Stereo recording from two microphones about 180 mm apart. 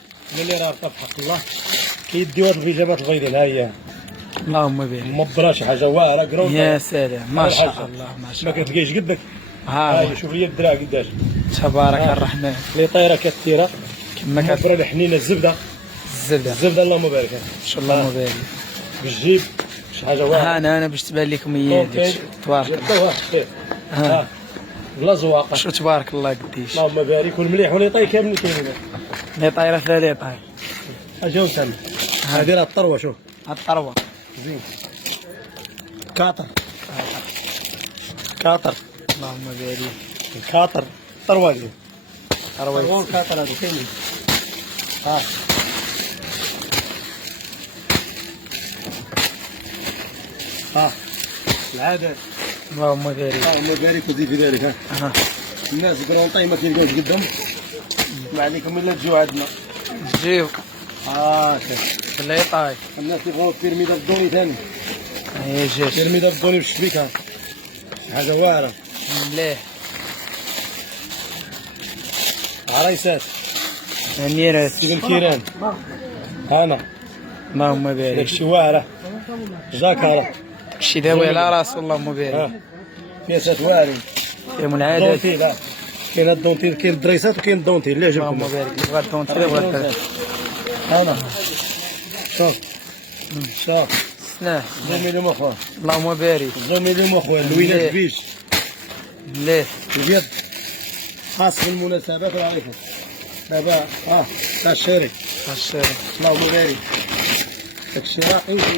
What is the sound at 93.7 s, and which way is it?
Speech, 65° right (ahead or behind).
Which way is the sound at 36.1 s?
90° right.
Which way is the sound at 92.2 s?
55° right (ahead or behind).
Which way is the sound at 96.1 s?
10° right (ahead or behind).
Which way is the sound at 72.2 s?
35° right (ahead or behind).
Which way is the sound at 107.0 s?
50° right (ahead or behind).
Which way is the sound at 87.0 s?
90° right.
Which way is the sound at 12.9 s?
35° right (ahead or behind).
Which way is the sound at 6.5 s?
Centre (ahead or behind).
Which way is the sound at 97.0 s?
70° right (ahead or behind).